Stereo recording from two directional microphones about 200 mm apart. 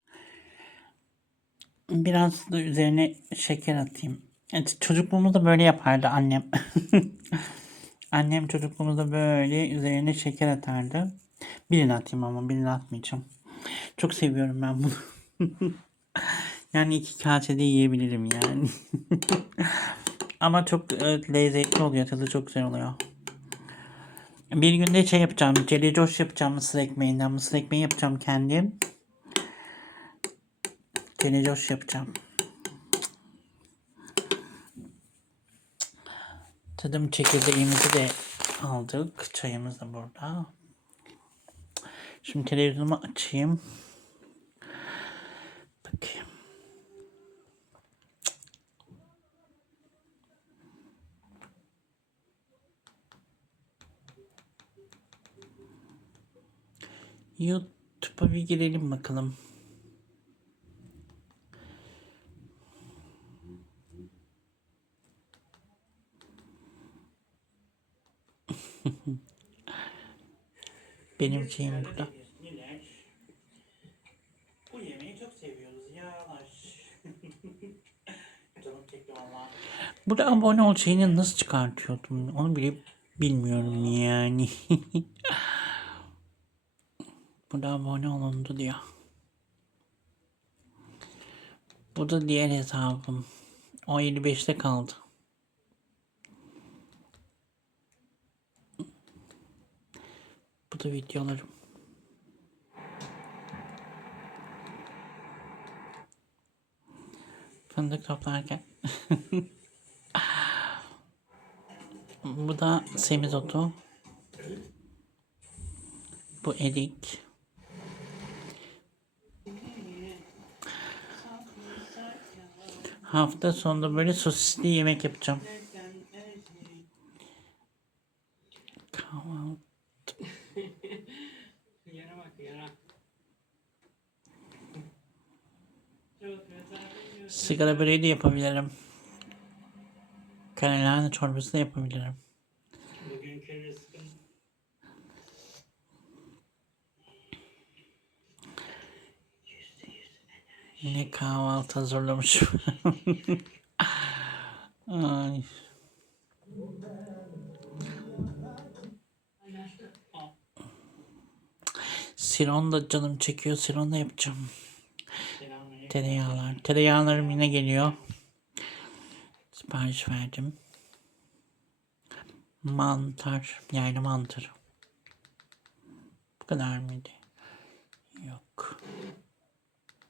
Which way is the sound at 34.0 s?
15° left (ahead or behind).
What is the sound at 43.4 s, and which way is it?
Speech, 25° right (ahead or behind).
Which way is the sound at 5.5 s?
15° right (ahead or behind).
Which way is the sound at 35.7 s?
25° left (ahead or behind).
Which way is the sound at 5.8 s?
5° left (ahead or behind).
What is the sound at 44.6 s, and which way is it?
Dog, 10° right (ahead or behind).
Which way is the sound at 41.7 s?
Centre (ahead or behind).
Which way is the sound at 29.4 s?
15° left (ahead or behind).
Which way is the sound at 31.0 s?
15° left (ahead or behind).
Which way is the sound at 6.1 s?
10° right (ahead or behind).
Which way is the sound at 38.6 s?
20° left (ahead or behind).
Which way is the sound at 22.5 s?
15° left (ahead or behind).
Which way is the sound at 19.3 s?
15° left (ahead or behind).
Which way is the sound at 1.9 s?
5° left (ahead or behind).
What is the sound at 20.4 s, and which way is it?
Speech, 10° left (ahead or behind).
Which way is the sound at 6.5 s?
5° left (ahead or behind).